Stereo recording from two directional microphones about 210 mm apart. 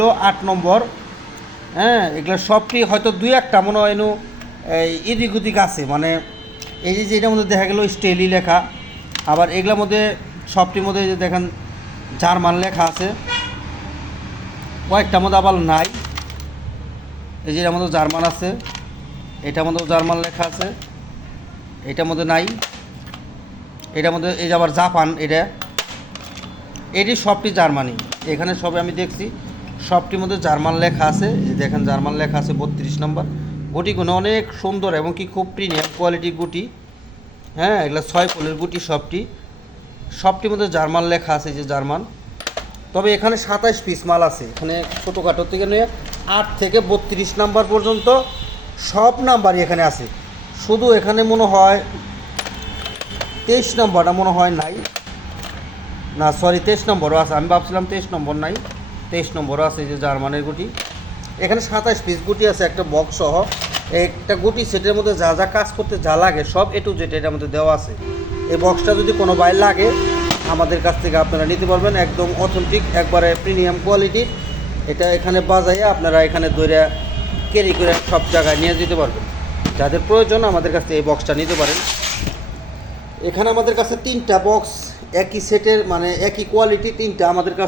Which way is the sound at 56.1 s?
15° right (ahead or behind).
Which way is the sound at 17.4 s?
5° right (ahead or behind).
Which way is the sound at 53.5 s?
15° right (ahead or behind).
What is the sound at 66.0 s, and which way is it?
Speech, 10° right (ahead or behind).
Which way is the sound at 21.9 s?
5° right (ahead or behind).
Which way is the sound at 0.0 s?
10° right (ahead or behind).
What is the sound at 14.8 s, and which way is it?
Speech, 5° right (ahead or behind).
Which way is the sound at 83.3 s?
25° right (ahead or behind).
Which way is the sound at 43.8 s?
15° right (ahead or behind).